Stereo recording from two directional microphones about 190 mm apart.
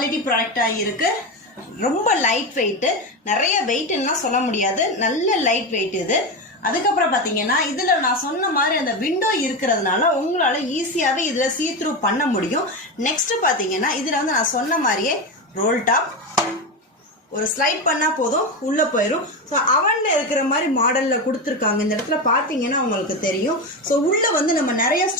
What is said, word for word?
Quality ப்ராடக்டா இருக்கு. ரொம்ப light weight, நிறைய வெயிட்னா சொல்ல முடியாது, நல்ல லைட் வெயிட் இது. அதுக்கப்புறம் பாத்தீங்கன்னா இதுல நான் சொன்ன மாதிரி அந்த விண்டோ இருக்கிறதுனால உங்களால ஈஸியாவே இதுல சீ த்ரூ பண்ண முடியும். நெக்ஸ்ட் பாத்தீங்கன்னா இதுல வந்து நான் சொன்ன மாதிரியே ரோல் டாப், ஒரு ஸ்லைட் பண்ணா போதும் உள்ள போயிடும். ஸோ அவன்ல இருக்கிற மாதிரி மாடல்ல கொடுத்துருக்காங்க. இந்த இடத்துல பாத்தீங்கன்னா உங்களுக்கு தெரியும். ஸோ உள்ள வந்து நம்ம நிறைய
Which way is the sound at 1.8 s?
40° left (ahead or behind).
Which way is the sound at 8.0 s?
50° left (ahead or behind).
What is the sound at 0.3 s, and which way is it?
A woman's voice, 50° left (ahead or behind).